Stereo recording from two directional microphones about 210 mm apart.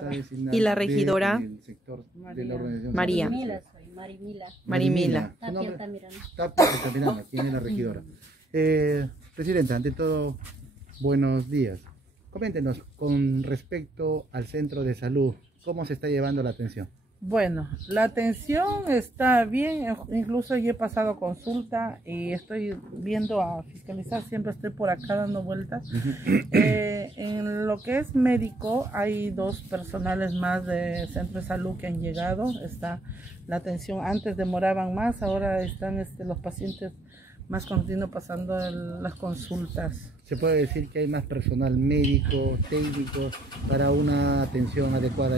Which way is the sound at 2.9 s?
5° left (ahead or behind).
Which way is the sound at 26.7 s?
15° right (ahead or behind).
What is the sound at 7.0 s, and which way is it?
Speech, 55° right (ahead or behind).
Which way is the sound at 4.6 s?
Centre (ahead or behind).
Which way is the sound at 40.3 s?
50° right (ahead or behind).